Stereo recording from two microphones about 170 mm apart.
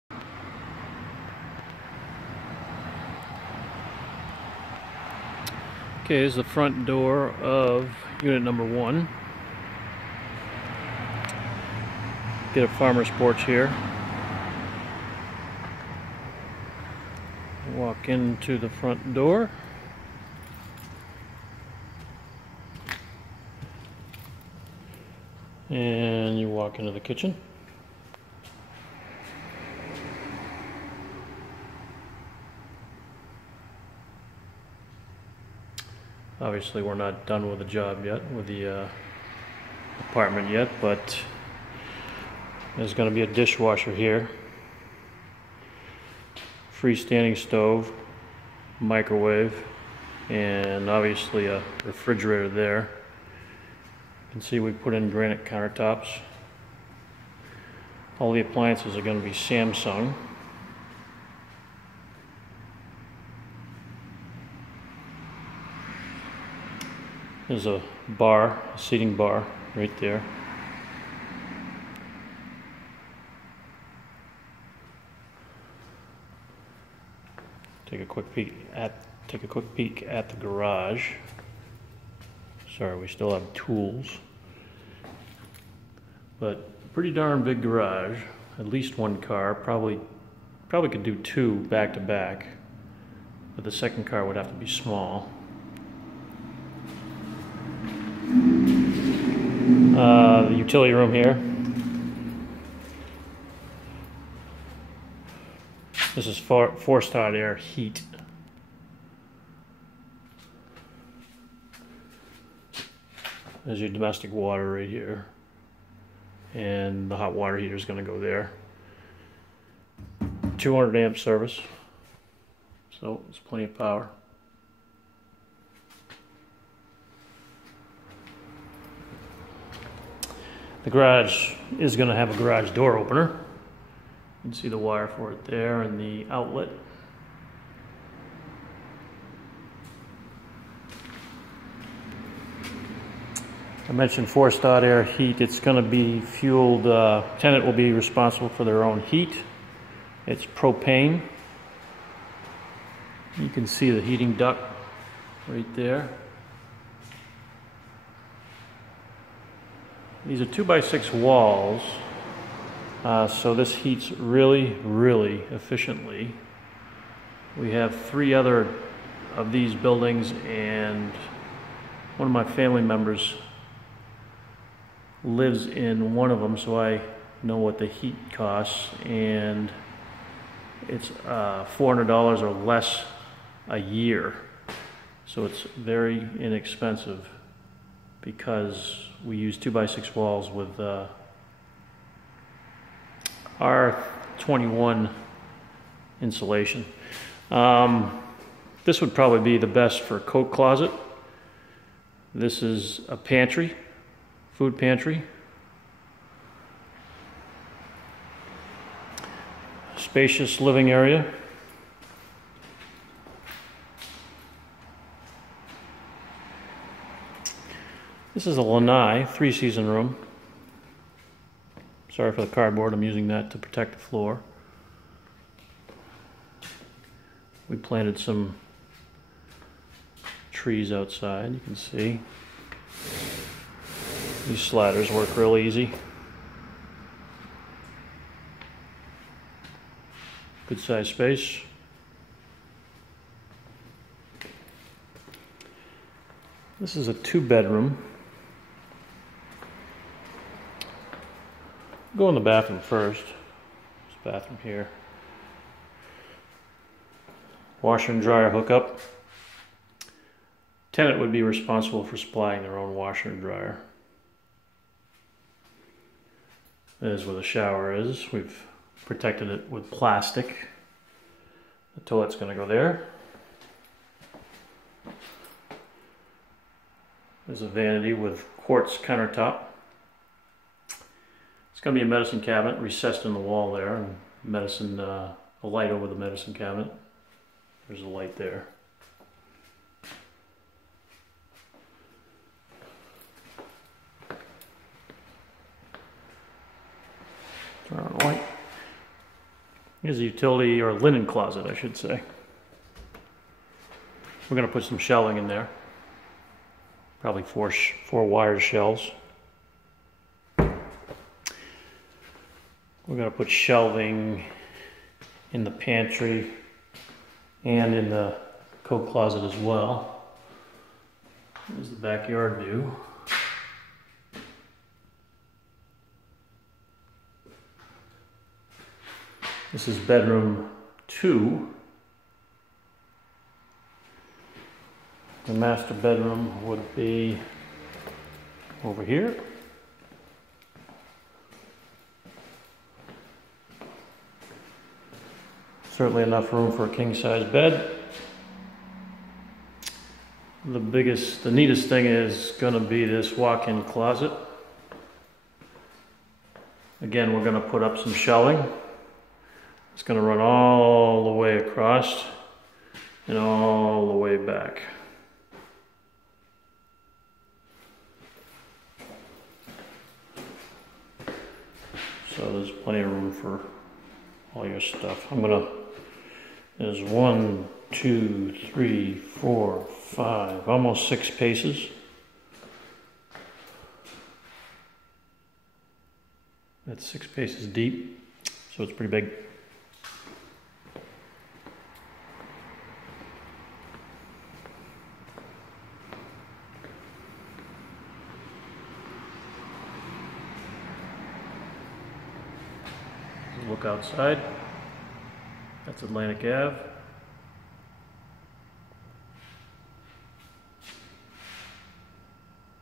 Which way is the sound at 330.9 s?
10° right (ahead or behind).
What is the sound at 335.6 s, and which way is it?
Speech, 10° right (ahead or behind).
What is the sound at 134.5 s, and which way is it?
Speech, centre (ahead or behind).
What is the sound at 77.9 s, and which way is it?
Speech, 5° right (ahead or behind).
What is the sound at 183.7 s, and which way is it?
Speech, 5° right (ahead or behind).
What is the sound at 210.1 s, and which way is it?
Speech, 5° right (ahead or behind).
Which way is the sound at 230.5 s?
5° right (ahead or behind).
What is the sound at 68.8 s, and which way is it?
Speech, centre (ahead or behind).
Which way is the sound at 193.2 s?
5° right (ahead or behind).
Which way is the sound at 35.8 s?
5° right (ahead or behind).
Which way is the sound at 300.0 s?
10° right (ahead or behind).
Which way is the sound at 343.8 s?
10° left (ahead or behind).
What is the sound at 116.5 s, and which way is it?
Speech, 5° right (ahead or behind).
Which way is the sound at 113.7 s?
5° right (ahead or behind).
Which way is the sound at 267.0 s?
5° right (ahead or behind).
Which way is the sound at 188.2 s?
10° right (ahead or behind).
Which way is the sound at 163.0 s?
15° right (ahead or behind).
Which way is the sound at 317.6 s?
15° right (ahead or behind).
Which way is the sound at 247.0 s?
15° right (ahead or behind).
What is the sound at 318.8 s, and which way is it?
Speech, 5° left (ahead or behind).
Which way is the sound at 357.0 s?
5° right (ahead or behind).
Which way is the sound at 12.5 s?
Centre (ahead or behind).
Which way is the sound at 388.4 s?
10° right (ahead or behind).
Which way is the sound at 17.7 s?
5° right (ahead or behind).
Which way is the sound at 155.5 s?
5° right (ahead or behind).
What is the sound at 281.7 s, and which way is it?
Speech, 10° right (ahead or behind).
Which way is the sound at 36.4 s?
5° right (ahead or behind).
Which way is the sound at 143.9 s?
15° right (ahead or behind).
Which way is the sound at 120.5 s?
Centre (ahead or behind).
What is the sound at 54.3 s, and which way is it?
Speech, 5° right (ahead or behind).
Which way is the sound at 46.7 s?
Centre (ahead or behind).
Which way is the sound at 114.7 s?
5° right (ahead or behind).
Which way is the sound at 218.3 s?
5° right (ahead or behind).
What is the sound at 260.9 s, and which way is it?
Speech, 5° right (ahead or behind).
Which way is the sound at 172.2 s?
5° right (ahead or behind).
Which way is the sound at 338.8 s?
Centre (ahead or behind).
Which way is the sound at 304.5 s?
5° right (ahead or behind).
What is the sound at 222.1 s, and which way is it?
Speech, 5° right (ahead or behind).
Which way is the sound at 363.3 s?
Centre (ahead or behind).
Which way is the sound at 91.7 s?
5° right (ahead or behind).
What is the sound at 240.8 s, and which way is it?
Rub, 5° right (ahead or behind).